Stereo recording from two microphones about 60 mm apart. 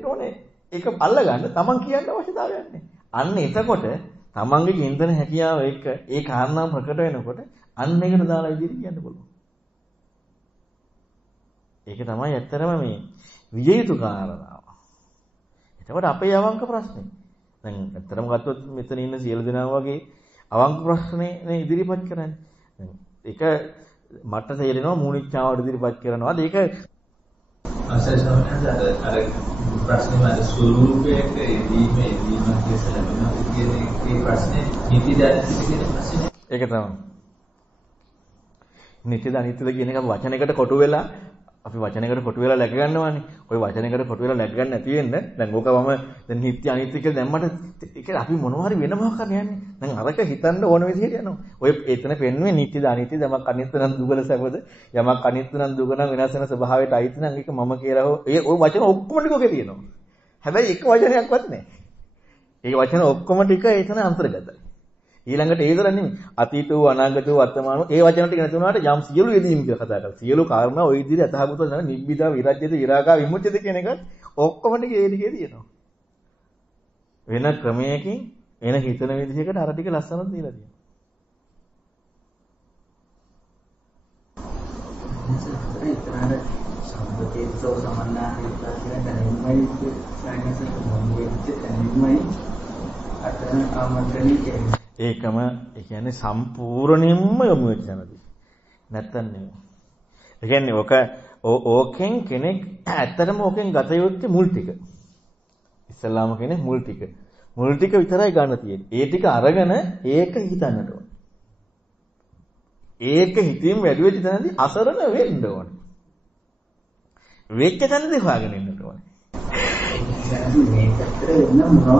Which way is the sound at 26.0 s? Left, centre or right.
Left.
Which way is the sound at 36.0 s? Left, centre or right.
Left.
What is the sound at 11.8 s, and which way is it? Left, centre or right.
A man's voice, left.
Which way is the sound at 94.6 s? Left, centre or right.
Left.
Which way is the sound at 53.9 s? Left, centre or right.
Left.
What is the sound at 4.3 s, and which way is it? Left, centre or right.
A man's voice, left.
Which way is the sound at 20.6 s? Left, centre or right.
Left.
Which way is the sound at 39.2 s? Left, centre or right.
Left.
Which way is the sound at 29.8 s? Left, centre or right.
Centre.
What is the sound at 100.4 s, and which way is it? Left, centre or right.
A man's voice, left.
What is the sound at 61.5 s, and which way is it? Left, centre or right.
A woman's voice, left.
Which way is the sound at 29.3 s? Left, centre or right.
Centre.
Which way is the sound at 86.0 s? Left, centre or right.
Centre.